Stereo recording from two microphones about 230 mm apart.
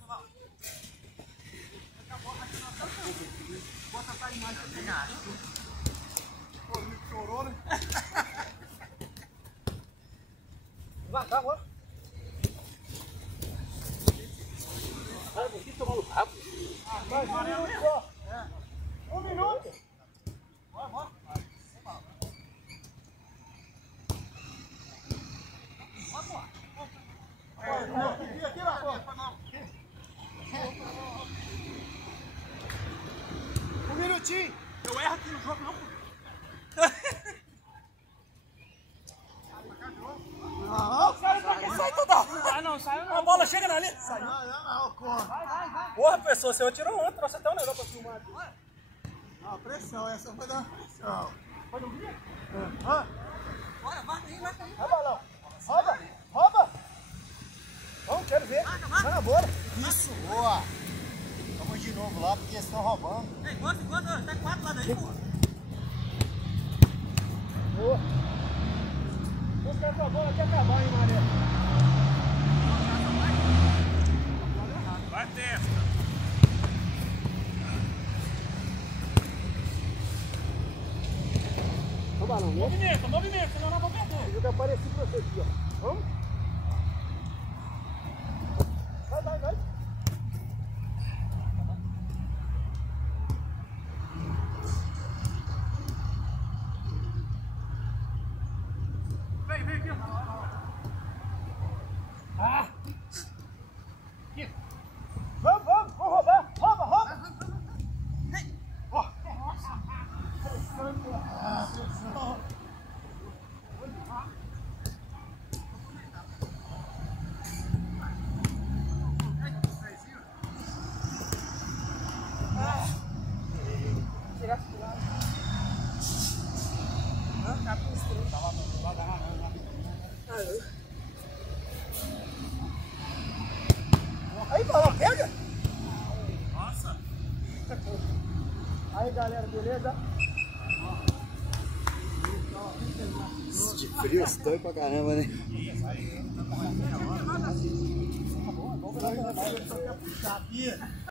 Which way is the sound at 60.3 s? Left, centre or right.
Centre.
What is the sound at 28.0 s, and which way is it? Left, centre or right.
Chatter, centre.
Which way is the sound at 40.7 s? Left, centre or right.
Centre.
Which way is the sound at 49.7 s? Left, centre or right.
Centre.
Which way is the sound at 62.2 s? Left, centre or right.
Centre.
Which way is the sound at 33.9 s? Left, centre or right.
Left.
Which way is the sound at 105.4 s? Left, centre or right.
Centre.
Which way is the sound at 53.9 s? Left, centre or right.
Centre.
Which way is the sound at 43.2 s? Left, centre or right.
Centre.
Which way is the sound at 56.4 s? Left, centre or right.
Centre.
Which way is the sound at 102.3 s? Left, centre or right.
Left.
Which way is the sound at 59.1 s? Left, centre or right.
Centre.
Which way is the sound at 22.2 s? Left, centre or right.
Centre.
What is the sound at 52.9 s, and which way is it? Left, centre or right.
Speech, centre.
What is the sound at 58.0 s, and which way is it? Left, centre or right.
Speech, centre.